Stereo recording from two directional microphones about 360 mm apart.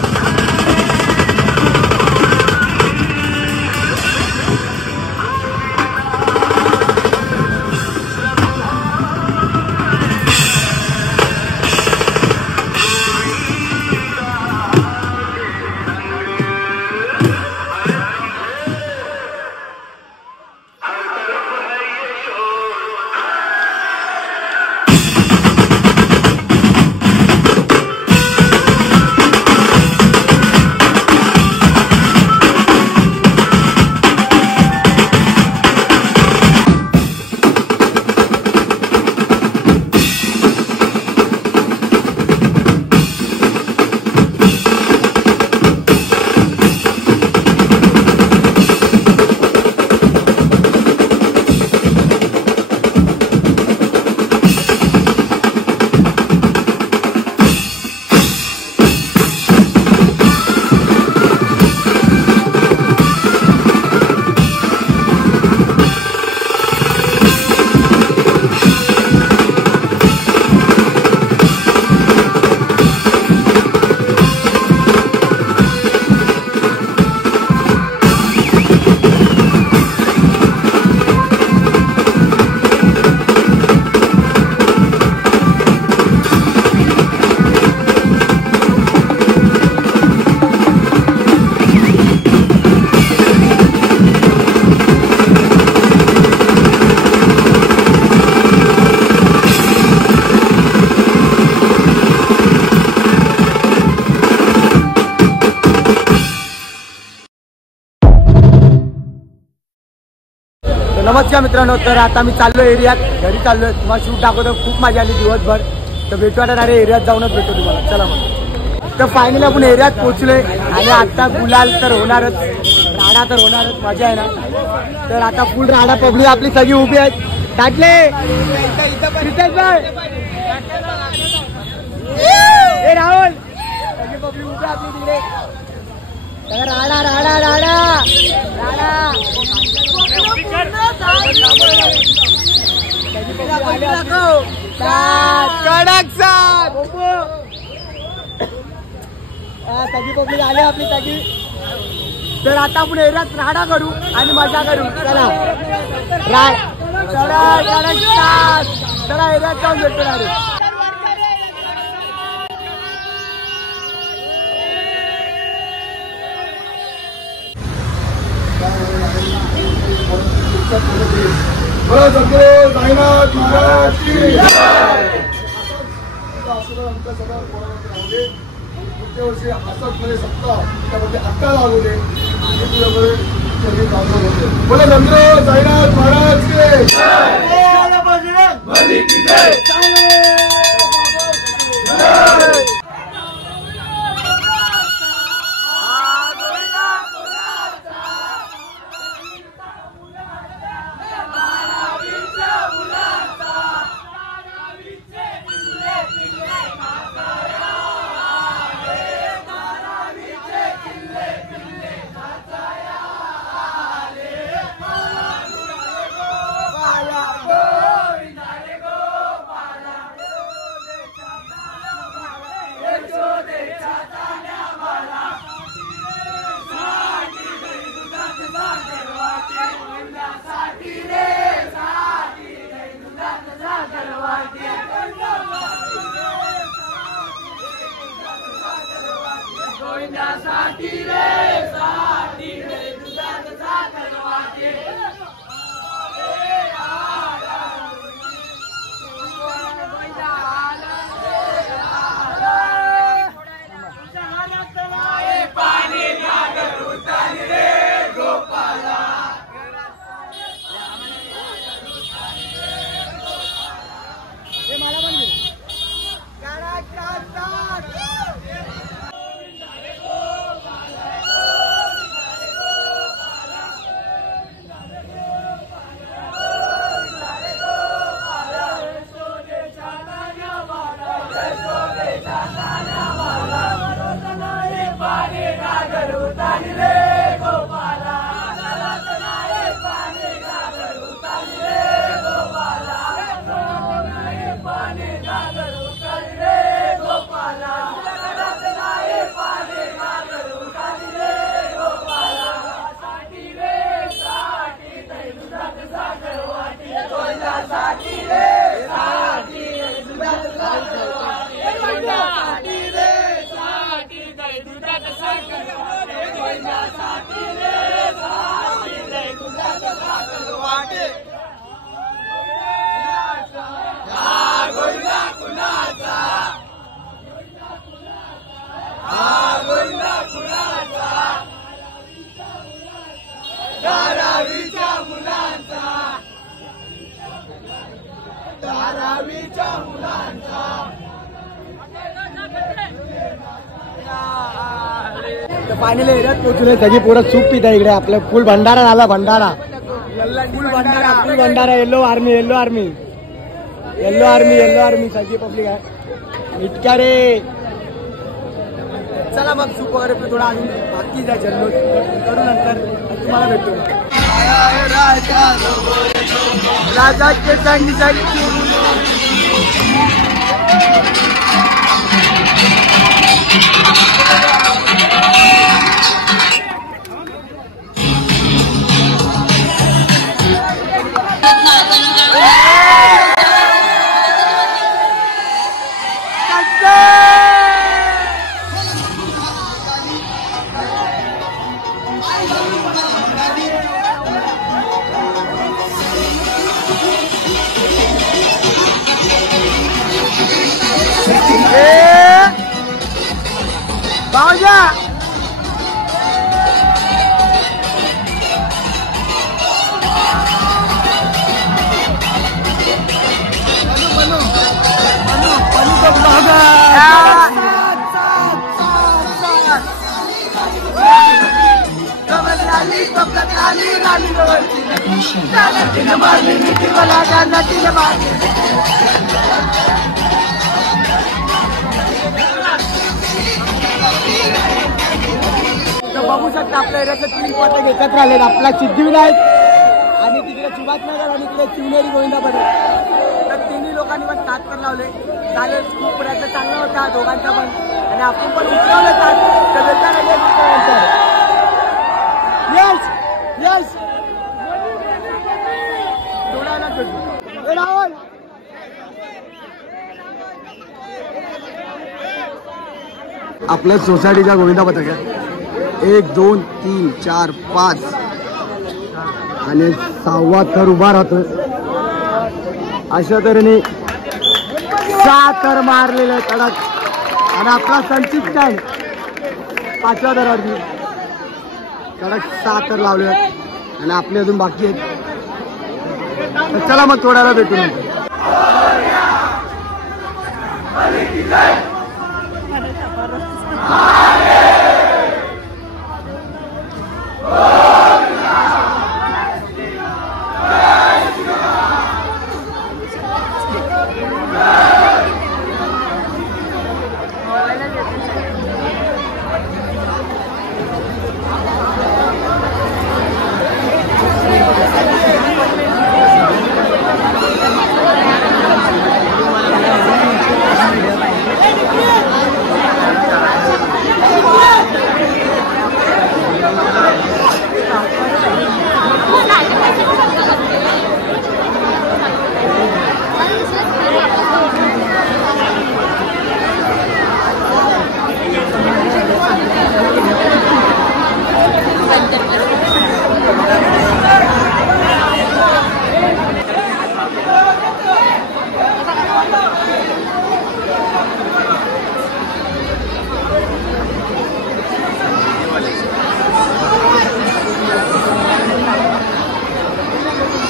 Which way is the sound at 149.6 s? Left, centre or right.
Left.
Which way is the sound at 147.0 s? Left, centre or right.
Centre.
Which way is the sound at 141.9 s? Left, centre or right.
Centre.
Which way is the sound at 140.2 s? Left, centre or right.
Centre.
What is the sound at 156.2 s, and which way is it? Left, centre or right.
Speech, centre.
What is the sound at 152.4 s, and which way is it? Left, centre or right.
Speech, centre.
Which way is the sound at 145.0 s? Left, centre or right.
Centre.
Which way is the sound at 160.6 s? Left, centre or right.
Centre.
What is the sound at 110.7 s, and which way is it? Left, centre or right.
Speech, centre.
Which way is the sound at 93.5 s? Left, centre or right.
Centre.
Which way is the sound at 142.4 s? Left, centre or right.
Centre.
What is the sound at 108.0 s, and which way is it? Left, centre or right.
Music, centre.